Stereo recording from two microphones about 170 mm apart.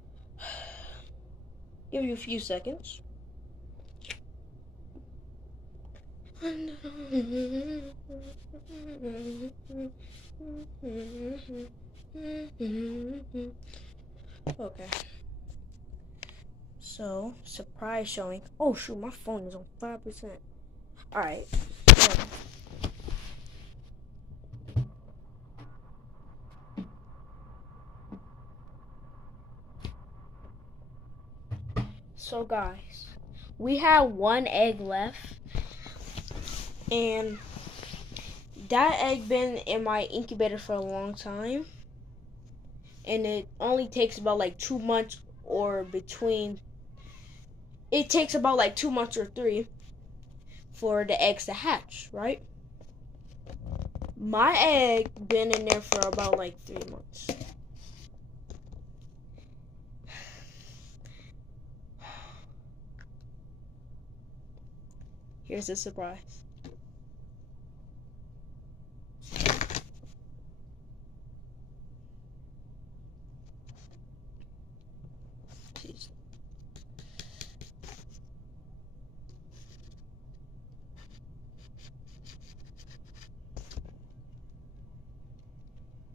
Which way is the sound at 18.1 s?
15° right (ahead or behind).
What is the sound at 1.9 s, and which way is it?
A woman's voice, 10° left (ahead or behind).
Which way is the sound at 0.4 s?
10° left (ahead or behind).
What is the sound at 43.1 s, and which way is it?
Speech, 15° right (ahead or behind).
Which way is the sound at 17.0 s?
Centre (ahead or behind).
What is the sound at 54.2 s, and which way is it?
Speech, 15° right (ahead or behind).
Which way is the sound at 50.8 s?
10° right (ahead or behind).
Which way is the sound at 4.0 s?
5° left (ahead or behind).